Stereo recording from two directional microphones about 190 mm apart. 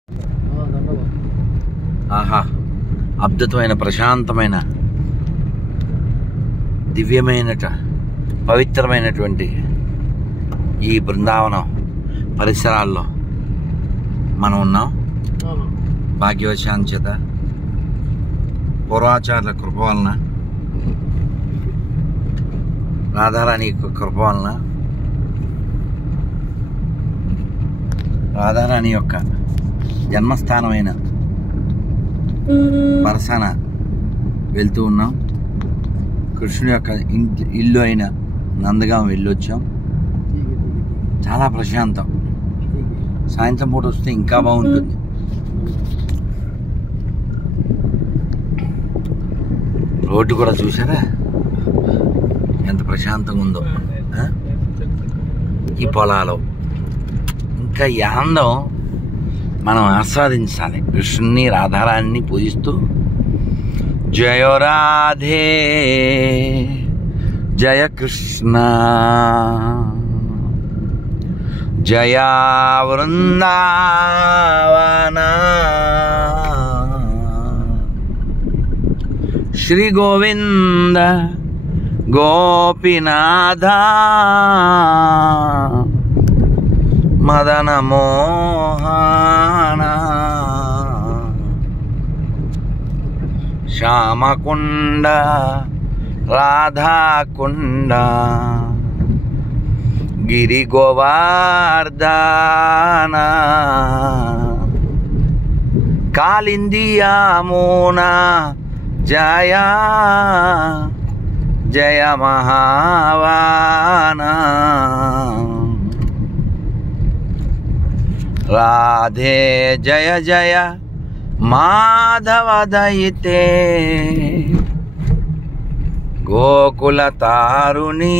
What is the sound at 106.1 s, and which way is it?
Mantra, 15° right (ahead or behind).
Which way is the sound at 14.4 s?
15° right (ahead or behind).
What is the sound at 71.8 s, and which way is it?
Mantra, centre (ahead or behind).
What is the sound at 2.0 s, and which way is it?
Speech, 10° right (ahead or behind).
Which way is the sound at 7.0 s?
15° right (ahead or behind).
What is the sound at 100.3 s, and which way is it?
Mantra, 15° right (ahead or behind).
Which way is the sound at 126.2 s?
5° right (ahead or behind).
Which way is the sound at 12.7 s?
5° right (ahead or behind).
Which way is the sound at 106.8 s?
15° right (ahead or behind).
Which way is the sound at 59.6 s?
5° left (ahead or behind).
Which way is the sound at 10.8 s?
10° right (ahead or behind).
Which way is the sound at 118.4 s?
Centre (ahead or behind).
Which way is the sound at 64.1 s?
5° right (ahead or behind).